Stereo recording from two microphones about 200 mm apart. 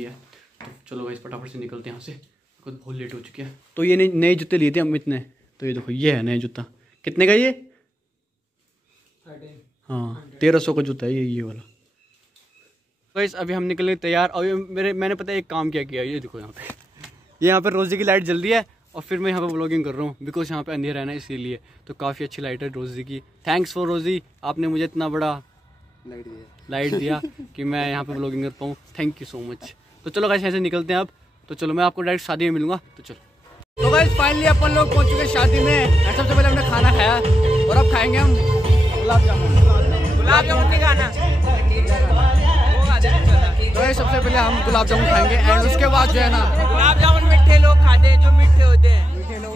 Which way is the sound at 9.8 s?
5° left (ahead or behind).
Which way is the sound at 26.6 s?
Centre (ahead or behind).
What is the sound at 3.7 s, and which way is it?
A man's voice, 10° left (ahead or behind).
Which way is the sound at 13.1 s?
Centre (ahead or behind).